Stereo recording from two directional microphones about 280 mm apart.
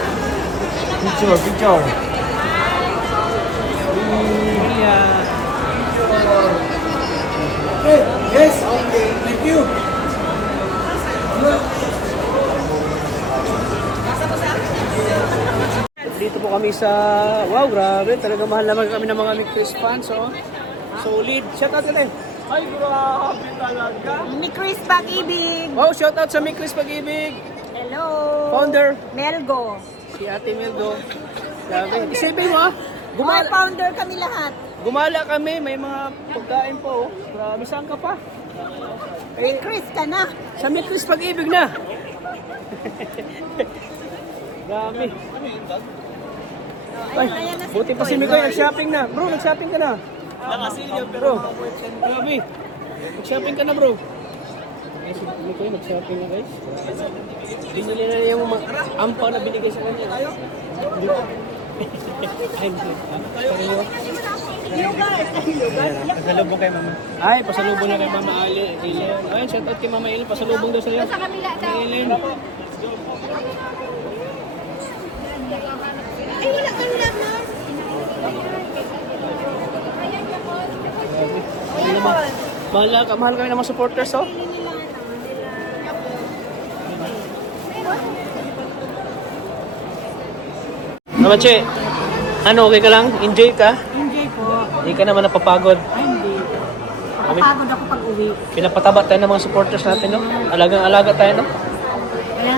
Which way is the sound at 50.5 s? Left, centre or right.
Centre.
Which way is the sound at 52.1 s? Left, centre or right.
Right.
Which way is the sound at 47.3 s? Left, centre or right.
Centre.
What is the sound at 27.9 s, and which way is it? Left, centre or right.
Speech, centre.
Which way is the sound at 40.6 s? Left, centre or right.
Centre.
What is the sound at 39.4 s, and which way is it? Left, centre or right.
Speech, centre.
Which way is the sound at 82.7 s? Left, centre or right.
Right.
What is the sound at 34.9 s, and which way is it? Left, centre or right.
Speech, centre.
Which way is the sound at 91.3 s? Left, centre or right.
Centre.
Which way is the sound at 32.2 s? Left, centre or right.
Centre.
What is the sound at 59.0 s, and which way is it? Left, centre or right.
Speech, centre.